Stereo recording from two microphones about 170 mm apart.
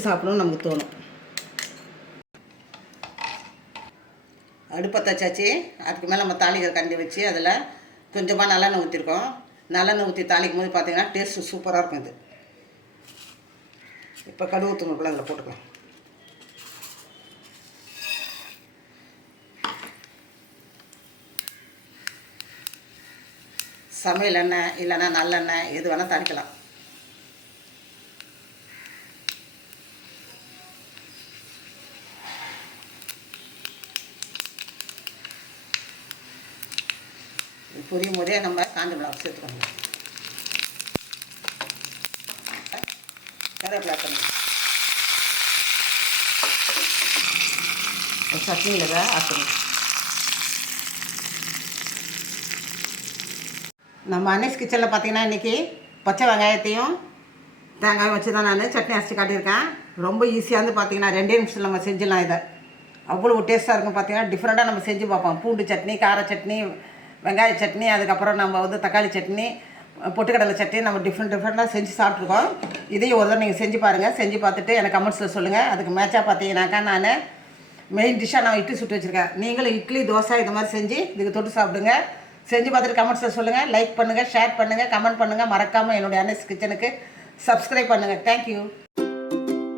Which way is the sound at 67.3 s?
5° right (ahead or behind).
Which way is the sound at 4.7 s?
65° right (ahead or behind).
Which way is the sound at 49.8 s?
15° right (ahead or behind).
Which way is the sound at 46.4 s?
Centre (ahead or behind).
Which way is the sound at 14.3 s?
75° right (ahead or behind).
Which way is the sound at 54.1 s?
Centre (ahead or behind).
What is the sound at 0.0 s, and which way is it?
Speech, 10° right (ahead or behind).